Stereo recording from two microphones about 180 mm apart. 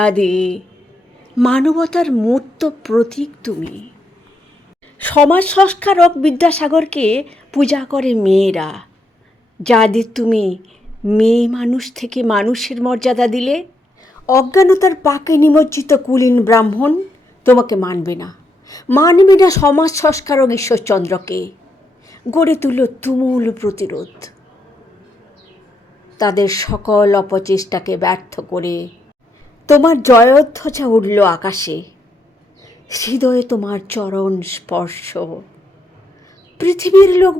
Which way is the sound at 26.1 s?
20° left (ahead or behind).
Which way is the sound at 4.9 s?
10° left (ahead or behind).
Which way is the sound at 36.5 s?
15° left (ahead or behind).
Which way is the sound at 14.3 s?
15° left (ahead or behind).